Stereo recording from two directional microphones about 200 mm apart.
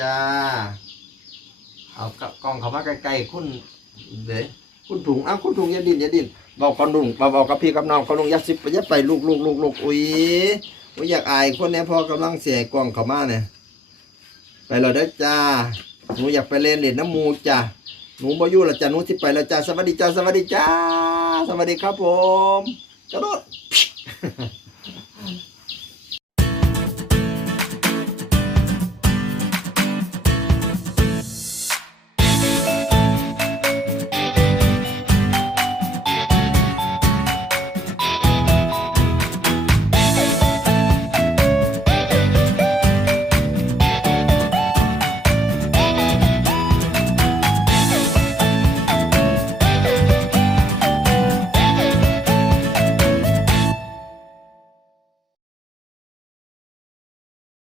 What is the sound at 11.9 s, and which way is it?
Speech, 15° right (ahead or behind).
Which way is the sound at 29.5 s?
Centre (ahead or behind).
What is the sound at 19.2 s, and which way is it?
Speech, 25° right (ahead or behind).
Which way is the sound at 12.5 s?
25° right (ahead or behind).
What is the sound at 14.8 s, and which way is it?
Speech, 30° right (ahead or behind).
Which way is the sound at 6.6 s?
15° right (ahead or behind).